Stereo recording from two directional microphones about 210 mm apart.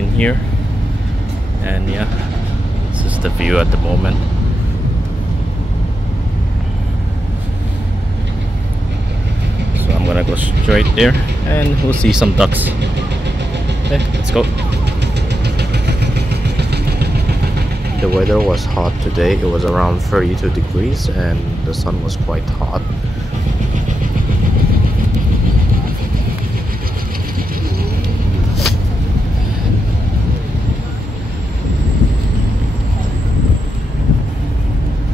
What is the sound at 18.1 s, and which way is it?
Speech, centre (ahead or behind).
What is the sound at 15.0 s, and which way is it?
Vehicle, 50° right (ahead or behind).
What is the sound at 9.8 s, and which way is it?
Speech, 5° right (ahead or behind).